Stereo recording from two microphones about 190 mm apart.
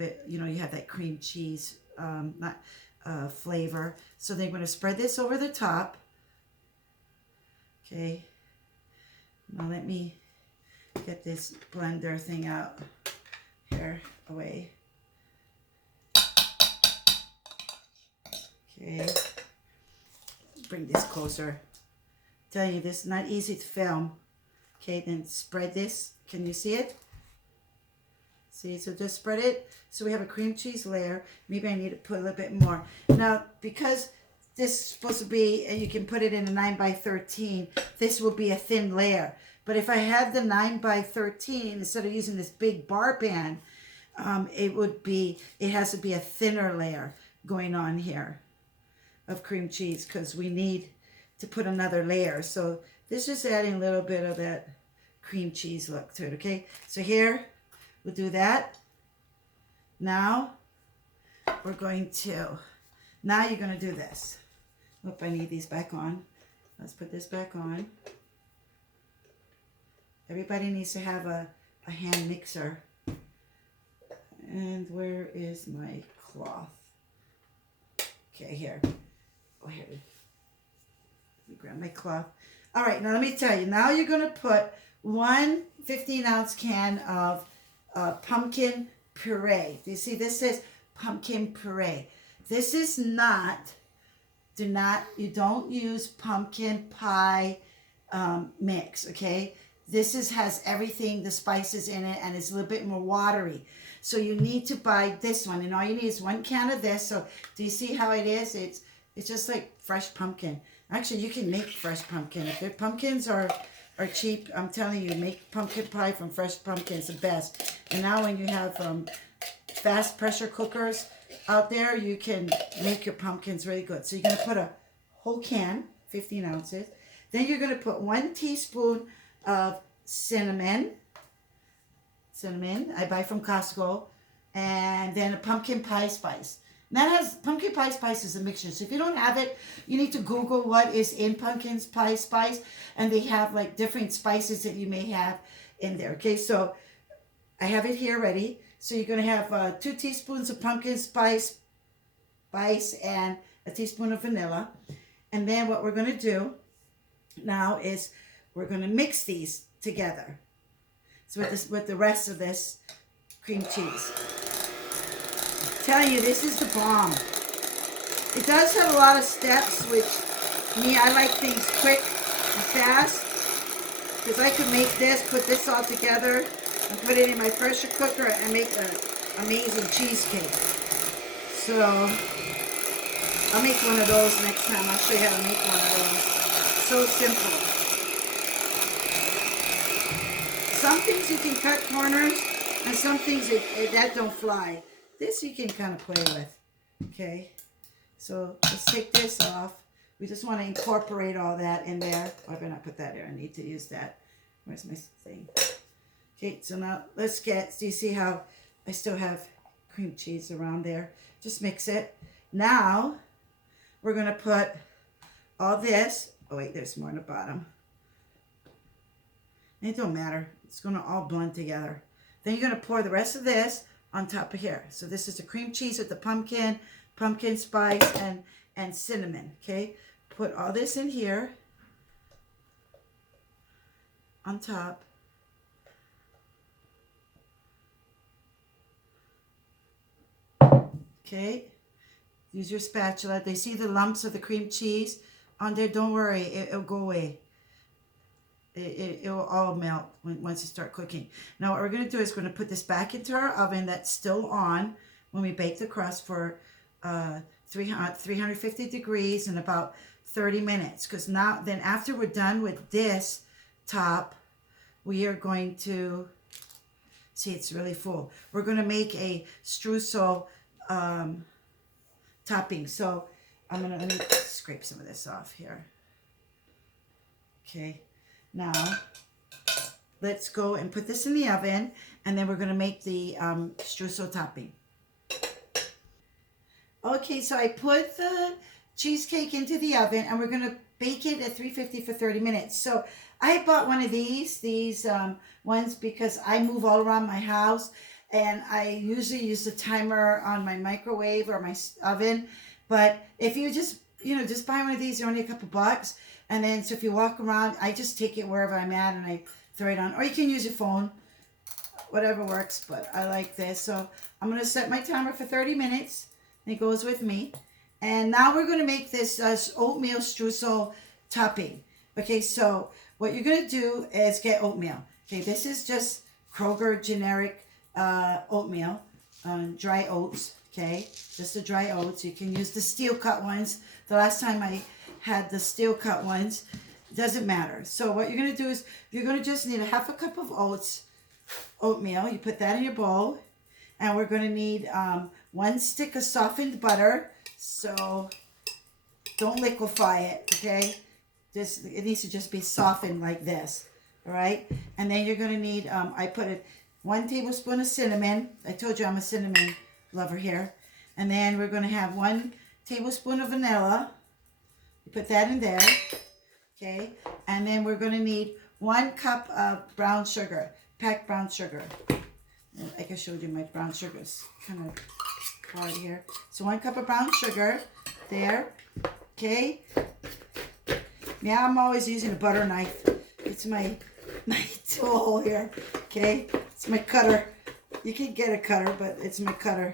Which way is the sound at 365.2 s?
15° right (ahead or behind).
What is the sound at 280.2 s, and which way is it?
A woman's voice, 15° right (ahead or behind).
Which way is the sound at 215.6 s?
15° right (ahead or behind).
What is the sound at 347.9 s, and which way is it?
Cutlery, 5° left (ahead or behind).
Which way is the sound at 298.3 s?
15° right (ahead or behind).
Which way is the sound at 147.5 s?
10° right (ahead or behind).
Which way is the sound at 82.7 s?
15° right (ahead or behind).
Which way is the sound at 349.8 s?
20° right (ahead or behind).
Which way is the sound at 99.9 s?
20° right (ahead or behind).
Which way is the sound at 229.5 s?
10° right (ahead or behind).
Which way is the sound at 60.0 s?
15° right (ahead or behind).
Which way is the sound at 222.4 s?
15° right (ahead or behind).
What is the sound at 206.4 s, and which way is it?
Speech, 15° right (ahead or behind).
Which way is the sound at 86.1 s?
15° right (ahead or behind).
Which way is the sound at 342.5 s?
15° right (ahead or behind).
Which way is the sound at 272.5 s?
15° right (ahead or behind).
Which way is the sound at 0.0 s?
15° right (ahead or behind).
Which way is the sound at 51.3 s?
15° right (ahead or behind).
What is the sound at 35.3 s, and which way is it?
A woman's voice, 10° right (ahead or behind).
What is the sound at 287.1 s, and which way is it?
A woman's voice, 15° right (ahead or behind).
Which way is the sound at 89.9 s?
15° right (ahead or behind).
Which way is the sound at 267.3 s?
15° right (ahead or behind).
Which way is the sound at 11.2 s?
15° right (ahead or behind).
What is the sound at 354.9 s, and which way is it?
Speech, 15° right (ahead or behind).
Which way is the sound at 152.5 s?
15° right (ahead or behind).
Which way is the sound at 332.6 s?
15° right (ahead or behind).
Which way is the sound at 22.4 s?
15° right (ahead or behind).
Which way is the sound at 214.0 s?
10° right (ahead or behind).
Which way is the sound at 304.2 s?
15° right (ahead or behind).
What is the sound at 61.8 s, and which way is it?
Speech, 15° right (ahead or behind).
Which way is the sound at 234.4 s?
15° right (ahead or behind).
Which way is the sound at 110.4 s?
15° right (ahead or behind).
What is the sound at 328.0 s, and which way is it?
Speech, 15° right (ahead or behind).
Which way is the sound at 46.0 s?
15° right (ahead or behind).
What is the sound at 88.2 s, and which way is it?
Speech, 15° right (ahead or behind).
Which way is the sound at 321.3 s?
15° right (ahead or behind).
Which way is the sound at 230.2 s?
10° right (ahead or behind).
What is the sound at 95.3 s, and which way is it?
Speech, 20° right (ahead or behind).